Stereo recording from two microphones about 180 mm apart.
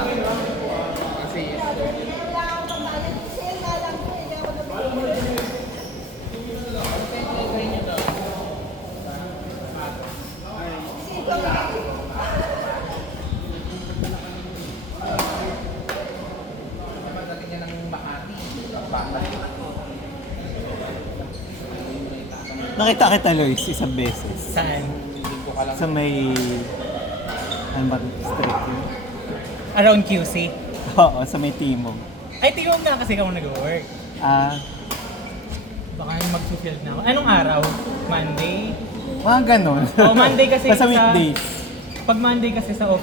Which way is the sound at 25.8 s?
35° left (ahead or behind).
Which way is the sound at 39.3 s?
30° left (ahead or behind).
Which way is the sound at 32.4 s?
65° right (ahead or behind).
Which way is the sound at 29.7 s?
65° right (ahead or behind).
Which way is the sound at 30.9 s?
30° left (ahead or behind).